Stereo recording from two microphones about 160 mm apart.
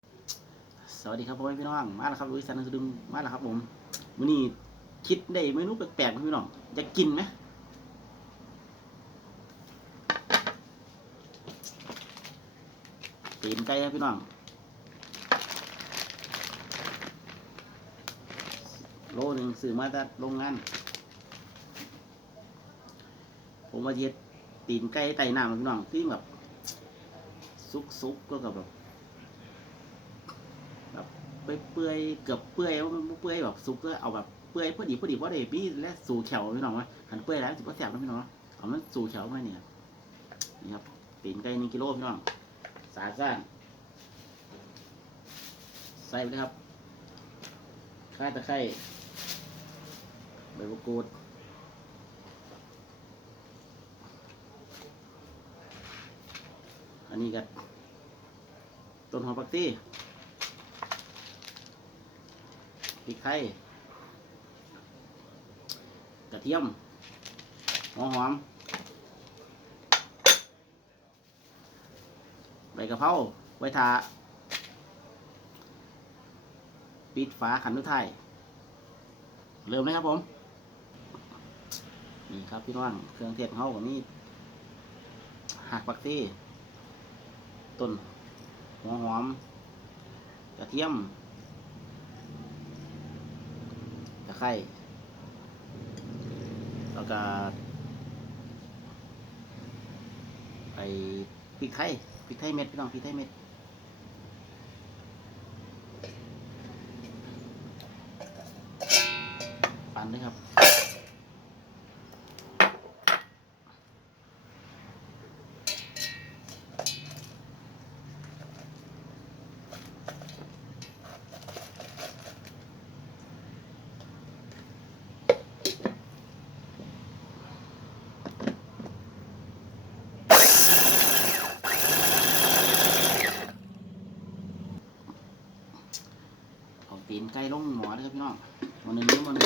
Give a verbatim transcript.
สวัสดีครับพ่อพี่น้องมาแล้วครับลุยสันนักดึงมาแล้วครับผมวันนี้คิดได้เมนูแปลกๆพี่น้องจะกินไหมตีนไก่ครับพี่น้องโลหนึ่งซื้อมาจากโรงงานผมมาเย็ดตีนไก่ไต่น้ำพี่น้องที่แบบซุกๆก็กับแบบแบบเปื่อยเกือบเปื่อยเปื่อยแบบซุกก็เอาแบบเปื่อยพอดีพอดีพอดีพี่และสู่แขวพี่น้องวะหันเปื่อยแล้วสิบก็แสบนะพี่น้องเอามันสู่แขวมาเนี่ยนี่ครับตีนไก่หนึ่งกิโลพี่น้องสาซ่านใส่ไปเลยครับข่าตะไคร้ใบมะกรูดอันนี้กันต้นหอมผักชีพริกไทยกระเทียมหัวหอมใบกะเพราใบถาปิดฝาขันทุกไทยเริ่มเลยครับผมนี่ครับพี่น้องเครื่องเทศเขากับนี่หักผักชีต้นหัวหอมกระเทียมตะไคร้แล้วก็ไอ้พริกไทยพริกไทยเม็ดพี่น้องพริกไทยเม็ดปั่นด้วยครับตีนไก่ลงหมอเลยครับพี่น้องวันหนึ่งนี้วันหนึ่ง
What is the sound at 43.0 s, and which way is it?
Speech, 15° left (ahead or behind).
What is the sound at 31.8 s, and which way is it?
Speech, 20° left (ahead or behind).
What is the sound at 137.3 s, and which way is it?
Speech, 25° left (ahead or behind).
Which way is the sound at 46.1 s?
20° left (ahead or behind).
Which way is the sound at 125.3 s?
5° right (ahead or behind).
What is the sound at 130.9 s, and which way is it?
Sewing machine, 15° right (ahead or behind).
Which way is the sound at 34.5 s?
20° left (ahead or behind).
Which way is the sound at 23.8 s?
20° left (ahead or behind).